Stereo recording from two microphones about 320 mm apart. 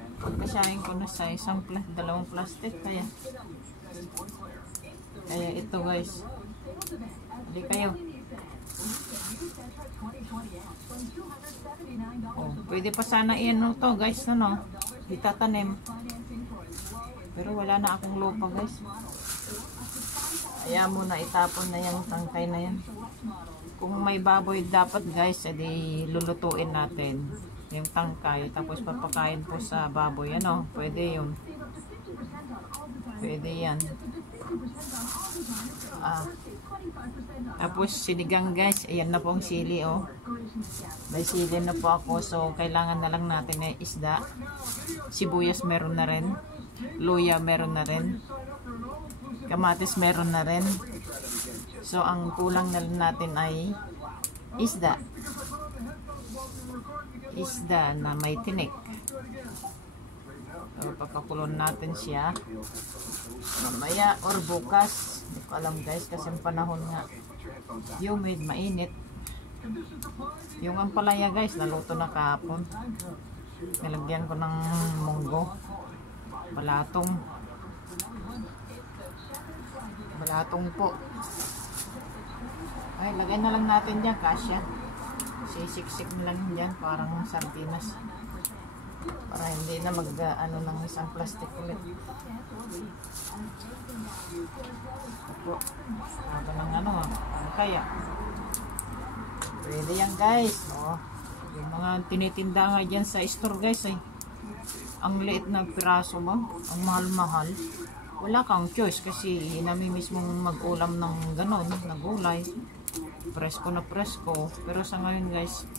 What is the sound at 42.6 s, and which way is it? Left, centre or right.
Speech, left.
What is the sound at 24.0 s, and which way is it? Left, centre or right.
Speech, left.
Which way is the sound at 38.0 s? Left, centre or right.
Left.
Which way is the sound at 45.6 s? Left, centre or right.
Left.